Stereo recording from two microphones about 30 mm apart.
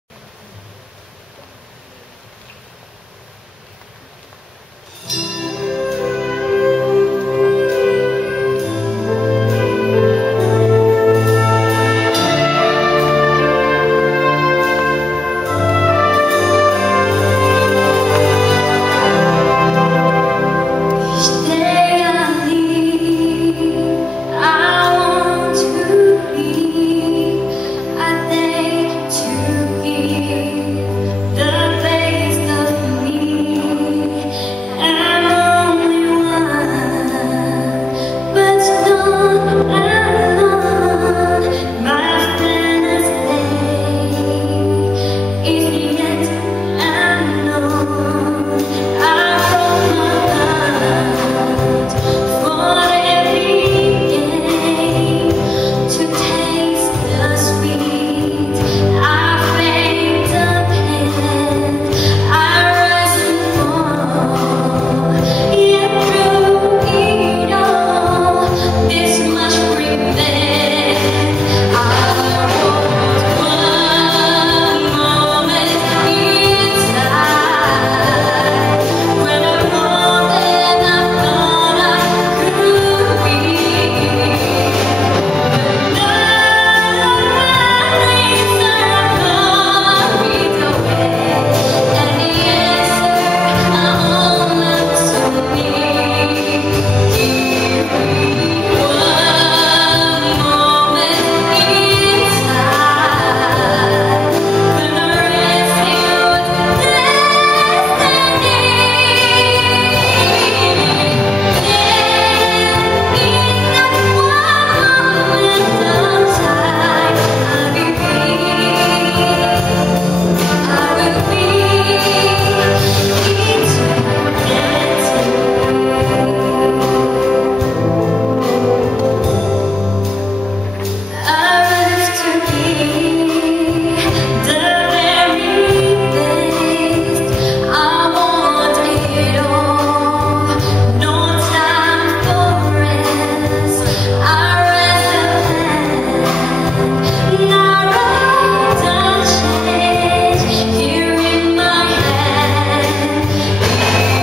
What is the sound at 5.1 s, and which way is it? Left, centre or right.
Music, centre.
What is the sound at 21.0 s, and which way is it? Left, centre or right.
Music, right.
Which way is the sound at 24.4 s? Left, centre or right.
Centre.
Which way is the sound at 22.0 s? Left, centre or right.
Right.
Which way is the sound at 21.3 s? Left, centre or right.
Centre.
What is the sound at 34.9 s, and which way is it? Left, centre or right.
Music, centre.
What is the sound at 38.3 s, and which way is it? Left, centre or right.
Music, right.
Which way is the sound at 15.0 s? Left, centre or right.
Right.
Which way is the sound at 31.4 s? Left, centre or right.
Centre.